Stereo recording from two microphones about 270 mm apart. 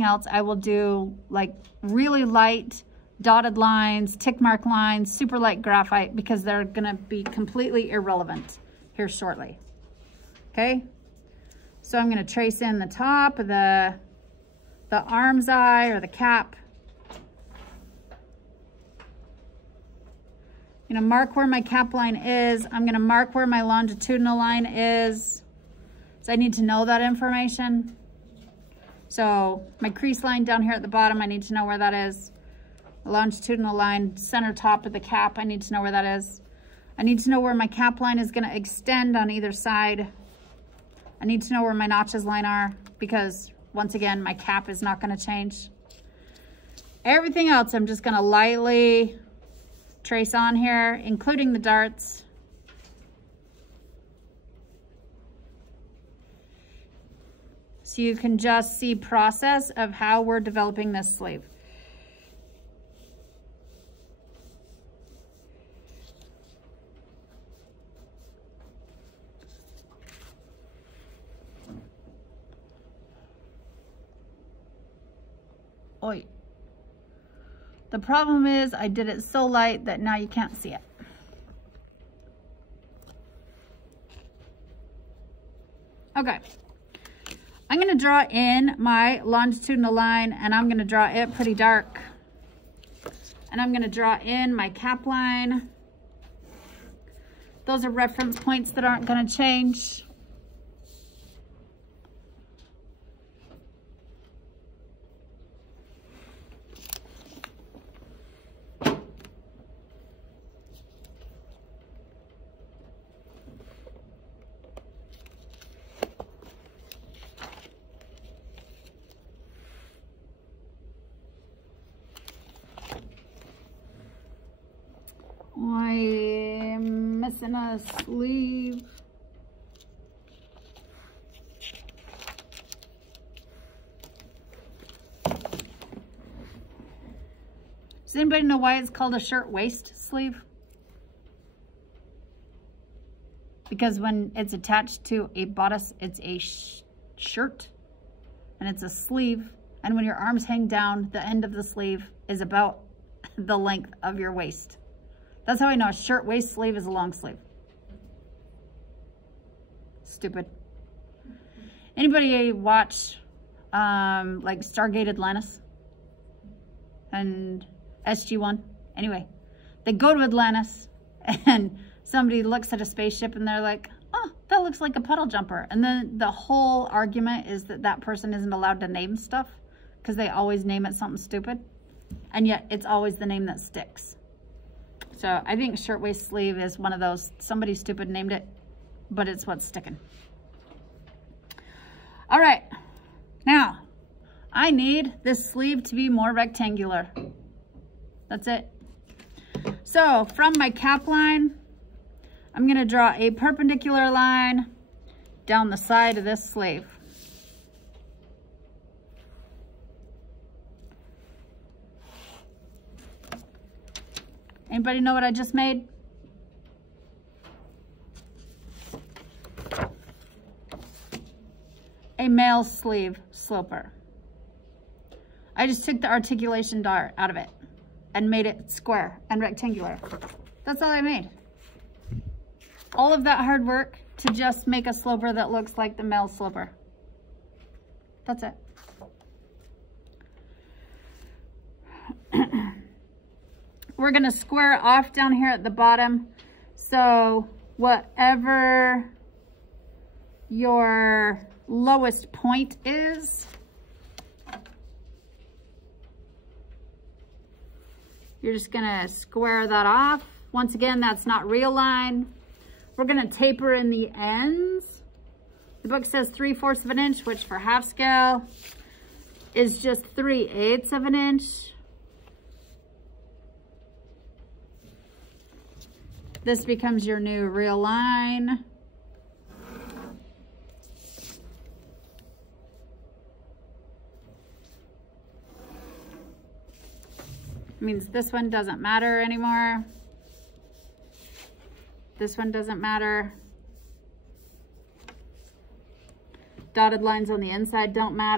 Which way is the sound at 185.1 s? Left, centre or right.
Centre.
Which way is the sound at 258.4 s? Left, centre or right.
Centre.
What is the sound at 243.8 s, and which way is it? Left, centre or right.
Speech, centre.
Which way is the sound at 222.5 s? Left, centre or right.
Centre.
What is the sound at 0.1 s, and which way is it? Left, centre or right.
A woman's voice, centre.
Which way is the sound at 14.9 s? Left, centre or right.
Centre.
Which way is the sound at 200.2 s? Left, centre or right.
Centre.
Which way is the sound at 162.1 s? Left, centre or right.
Centre.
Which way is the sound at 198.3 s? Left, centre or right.
Centre.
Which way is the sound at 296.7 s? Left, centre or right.
Centre.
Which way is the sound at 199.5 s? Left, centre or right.
Centre.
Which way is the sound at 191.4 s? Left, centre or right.
Centre.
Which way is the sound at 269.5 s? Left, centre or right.
Centre.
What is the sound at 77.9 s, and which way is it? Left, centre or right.
A woman's voice, centre.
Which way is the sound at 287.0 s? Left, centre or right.
Centre.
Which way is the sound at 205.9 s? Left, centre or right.
Centre.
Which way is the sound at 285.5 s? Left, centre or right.
Centre.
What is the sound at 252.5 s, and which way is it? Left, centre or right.
A woman's voice, centre.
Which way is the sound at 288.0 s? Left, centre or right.
Centre.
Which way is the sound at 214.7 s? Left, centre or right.
Centre.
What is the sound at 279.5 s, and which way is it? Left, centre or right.
Filing, centre.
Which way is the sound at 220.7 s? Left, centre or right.
Centre.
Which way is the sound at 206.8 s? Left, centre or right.
Centre.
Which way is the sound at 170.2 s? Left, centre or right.
Centre.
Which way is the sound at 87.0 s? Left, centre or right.
Centre.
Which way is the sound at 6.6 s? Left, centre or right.
Left.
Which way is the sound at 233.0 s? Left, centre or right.
Left.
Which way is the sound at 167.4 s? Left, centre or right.
Centre.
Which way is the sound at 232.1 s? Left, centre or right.
Centre.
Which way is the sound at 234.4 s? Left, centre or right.
Centre.